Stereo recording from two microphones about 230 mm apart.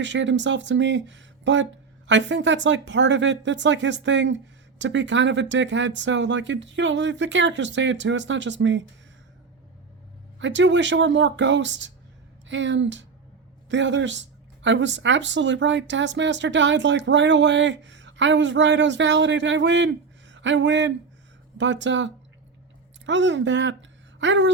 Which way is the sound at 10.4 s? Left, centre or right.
Right.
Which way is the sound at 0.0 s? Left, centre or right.
Right.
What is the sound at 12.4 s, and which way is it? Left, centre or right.
A woman's voice, right.